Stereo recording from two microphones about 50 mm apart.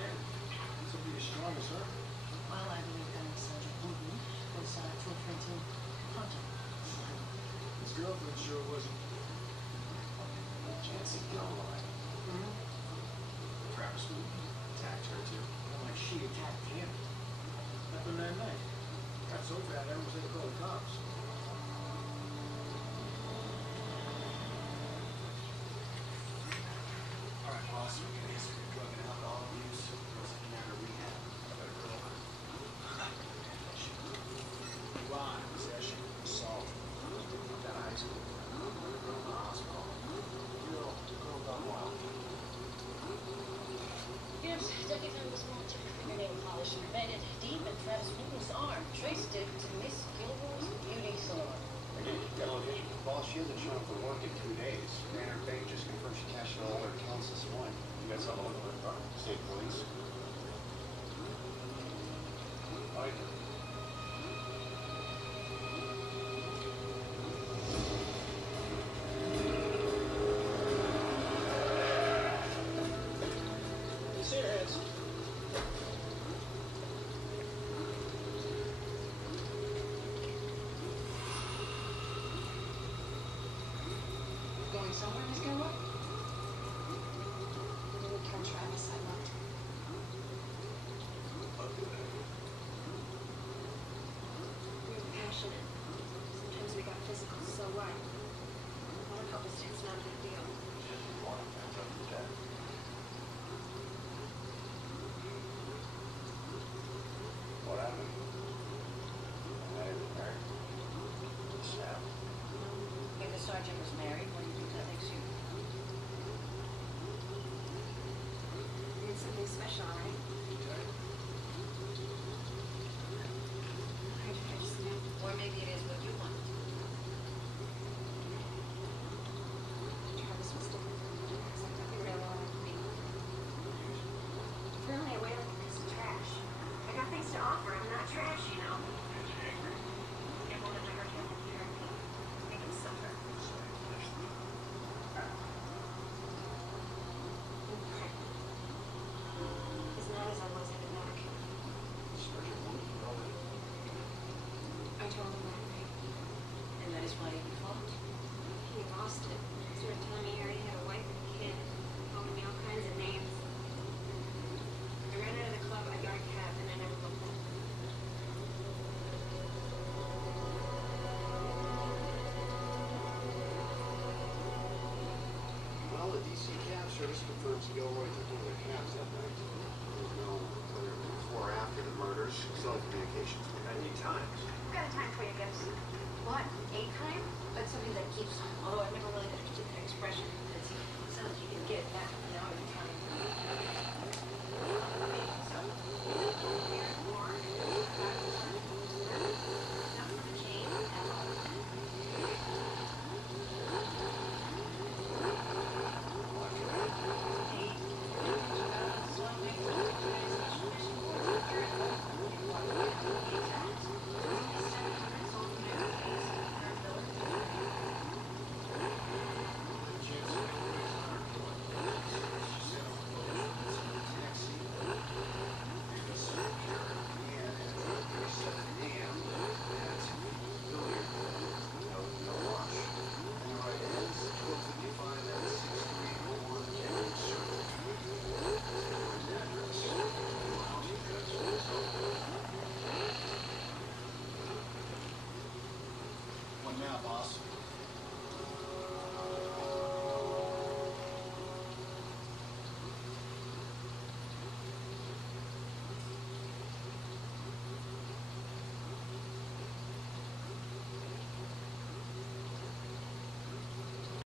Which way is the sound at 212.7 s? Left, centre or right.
Left.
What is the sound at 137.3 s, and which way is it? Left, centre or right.
Vehicle, centre.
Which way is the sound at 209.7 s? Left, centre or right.
Left.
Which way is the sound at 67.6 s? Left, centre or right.
Right.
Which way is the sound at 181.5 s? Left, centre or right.
Centre.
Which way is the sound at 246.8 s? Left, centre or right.
Centre.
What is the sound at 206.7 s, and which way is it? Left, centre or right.
Vehicle, centre.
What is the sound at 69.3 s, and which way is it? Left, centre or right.
Vehicle, centre.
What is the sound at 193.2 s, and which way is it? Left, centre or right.
Vehicle, right.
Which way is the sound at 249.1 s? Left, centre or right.
Centre.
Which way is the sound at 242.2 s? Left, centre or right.
Centre.